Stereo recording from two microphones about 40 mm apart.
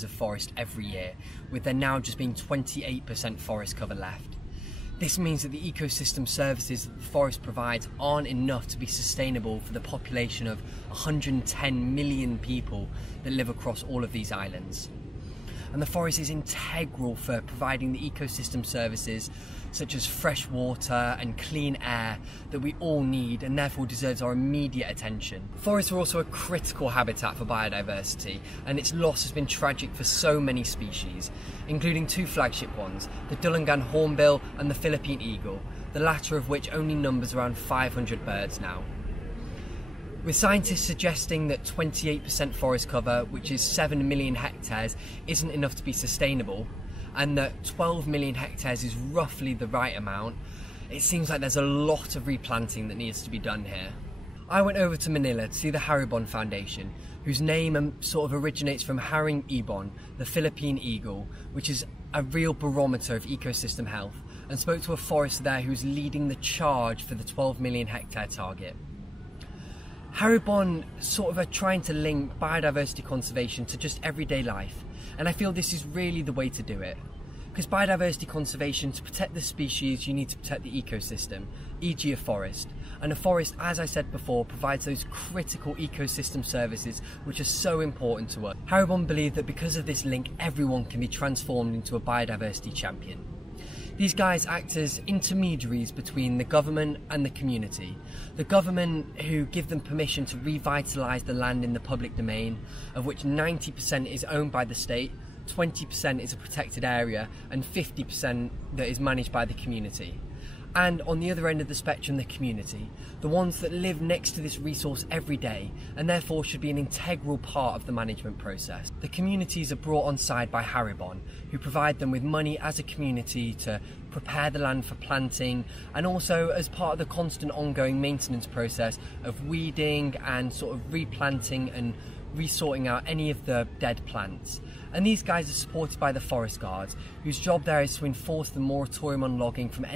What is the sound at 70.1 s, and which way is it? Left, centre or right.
Speech, right.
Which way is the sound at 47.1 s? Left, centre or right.
Right.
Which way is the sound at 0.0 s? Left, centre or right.
Centre.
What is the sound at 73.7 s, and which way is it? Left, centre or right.
Speech, right.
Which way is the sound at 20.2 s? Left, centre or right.
Centre.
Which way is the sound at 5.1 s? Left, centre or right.
Centre.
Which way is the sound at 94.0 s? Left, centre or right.
Right.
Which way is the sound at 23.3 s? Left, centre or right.
Centre.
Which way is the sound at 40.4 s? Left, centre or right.
Centre.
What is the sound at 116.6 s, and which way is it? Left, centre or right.
Speech, right.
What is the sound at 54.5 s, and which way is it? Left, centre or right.
A man's voice, right.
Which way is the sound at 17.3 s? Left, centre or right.
Centre.